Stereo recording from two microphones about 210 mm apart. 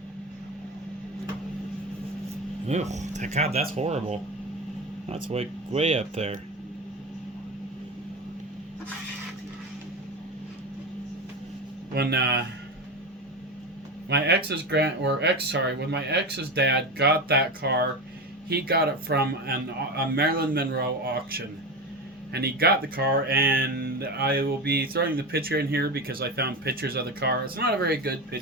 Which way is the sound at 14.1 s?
50° right (ahead or behind).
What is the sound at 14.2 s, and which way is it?
Speech, 50° right (ahead or behind).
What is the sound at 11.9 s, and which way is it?
Speech, 50° right (ahead or behind).